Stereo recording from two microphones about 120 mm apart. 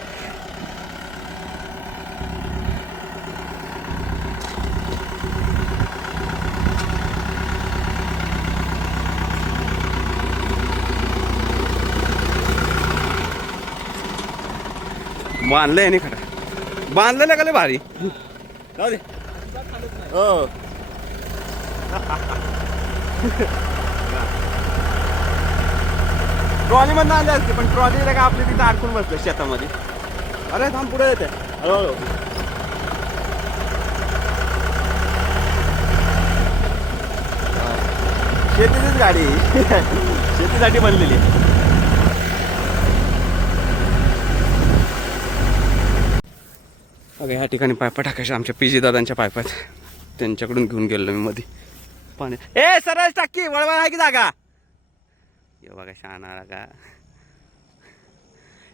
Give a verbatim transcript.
बांधलंय नाही खरं, बांधलेलं का लय भारी. जाऊ दे. हो ट्रॉली मधून आले असते, पण ट्रॉलीला का आपल्या तिथे अडकून बसलं शेतामध्ये. अरे थांब, पुढे येते हळूहळू. शेतीचीच गाडी शेतीसाठी बनलेली. अगं ह्या ठिकाणी पायपा टाकायच्या आमच्या पीजी दादांच्या पायपात, त्यांच्याकडून घेऊन गेलो मी मध्ये पाणी. ए सरळ टाकी वळवळ आहे की जागा. ये बघा शहाणा का.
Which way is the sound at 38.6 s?
15° right (ahead or behind).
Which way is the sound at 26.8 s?
Centre (ahead or behind).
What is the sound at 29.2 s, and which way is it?
Speech, centre (ahead or behind).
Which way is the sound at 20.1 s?
50° right (ahead or behind).